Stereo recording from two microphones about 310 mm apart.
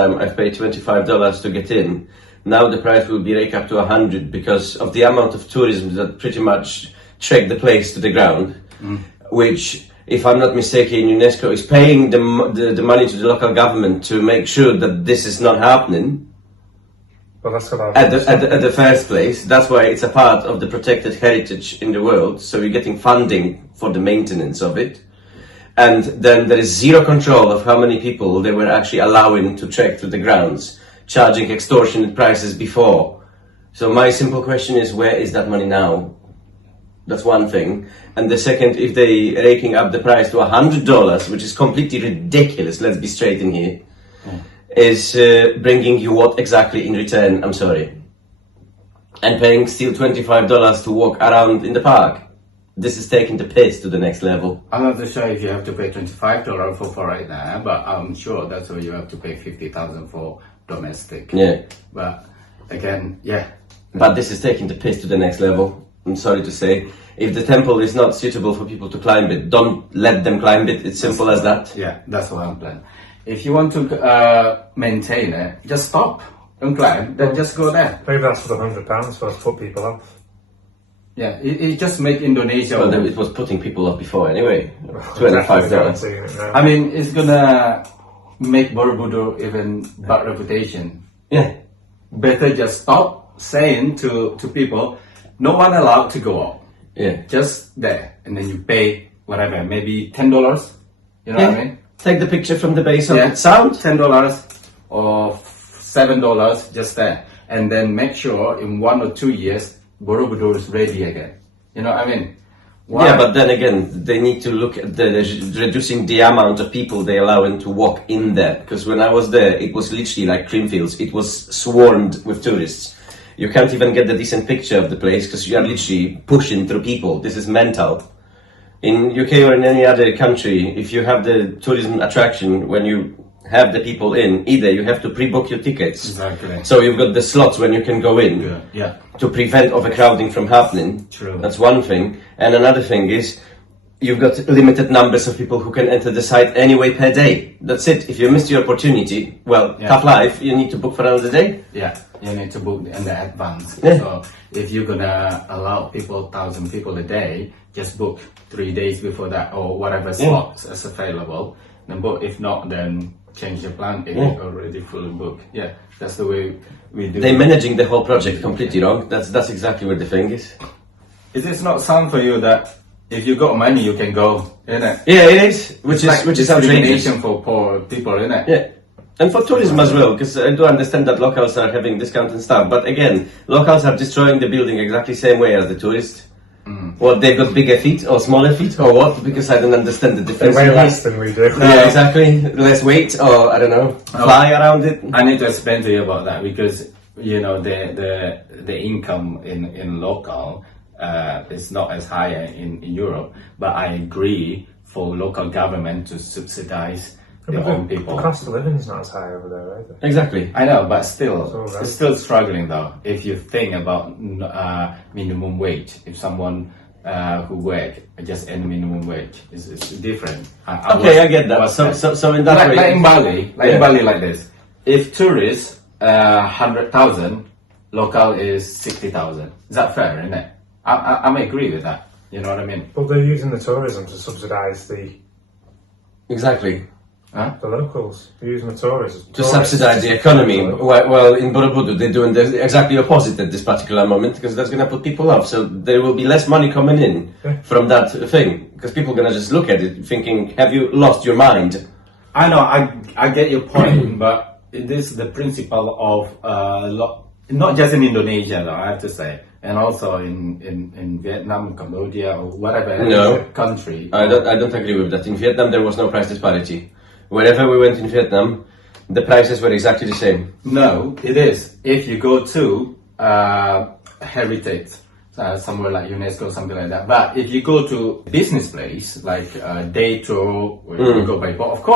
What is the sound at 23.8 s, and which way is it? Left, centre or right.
Speech, centre.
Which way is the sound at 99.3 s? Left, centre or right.
Centre.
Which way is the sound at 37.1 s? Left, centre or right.
Centre.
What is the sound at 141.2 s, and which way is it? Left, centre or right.
A man's voice, centre.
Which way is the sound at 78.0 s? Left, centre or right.
Centre.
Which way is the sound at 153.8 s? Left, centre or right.
Centre.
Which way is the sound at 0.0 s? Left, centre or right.
Centre.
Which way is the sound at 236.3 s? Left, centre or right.
Centre.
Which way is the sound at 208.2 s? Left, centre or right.
Centre.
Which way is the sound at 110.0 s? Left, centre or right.
Centre.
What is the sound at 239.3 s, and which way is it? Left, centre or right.
A man's voice, centre.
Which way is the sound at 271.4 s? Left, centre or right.
Centre.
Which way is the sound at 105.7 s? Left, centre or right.
Centre.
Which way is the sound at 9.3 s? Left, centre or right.
Centre.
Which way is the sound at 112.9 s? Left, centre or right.
Centre.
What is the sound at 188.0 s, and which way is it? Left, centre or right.
Speech, centre.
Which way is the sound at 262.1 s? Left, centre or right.
Centre.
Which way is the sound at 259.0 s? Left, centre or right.
Centre.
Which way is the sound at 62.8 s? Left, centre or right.
Centre.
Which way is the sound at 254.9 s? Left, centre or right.
Centre.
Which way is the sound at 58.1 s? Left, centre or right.
Centre.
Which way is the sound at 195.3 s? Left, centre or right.
Left.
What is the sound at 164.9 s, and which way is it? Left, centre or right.
A man's voice, centre.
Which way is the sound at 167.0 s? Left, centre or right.
Centre.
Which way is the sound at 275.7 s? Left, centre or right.
Centre.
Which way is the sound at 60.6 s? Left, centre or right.
Centre.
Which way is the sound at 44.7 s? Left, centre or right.
Centre.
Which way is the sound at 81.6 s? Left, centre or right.
Centre.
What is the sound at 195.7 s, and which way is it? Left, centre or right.
Speech, centre.